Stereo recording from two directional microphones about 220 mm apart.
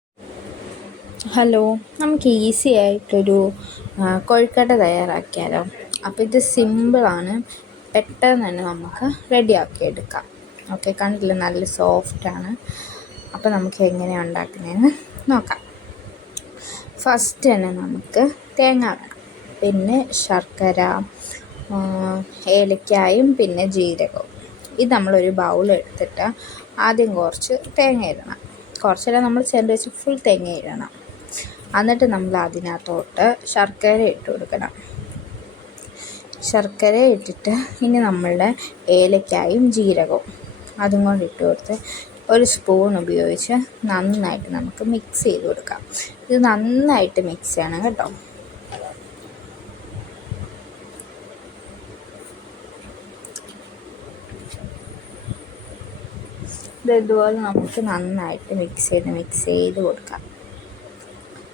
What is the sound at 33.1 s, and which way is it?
Speech, 10° left (ahead or behind).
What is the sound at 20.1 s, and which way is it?
A woman's voice, 10° left (ahead or behind).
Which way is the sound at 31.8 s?
15° left (ahead or behind).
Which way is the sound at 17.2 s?
15° left (ahead or behind).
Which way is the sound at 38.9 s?
15° left (ahead or behind).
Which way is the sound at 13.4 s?
15° left (ahead or behind).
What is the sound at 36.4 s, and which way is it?
Speech, 15° left (ahead or behind).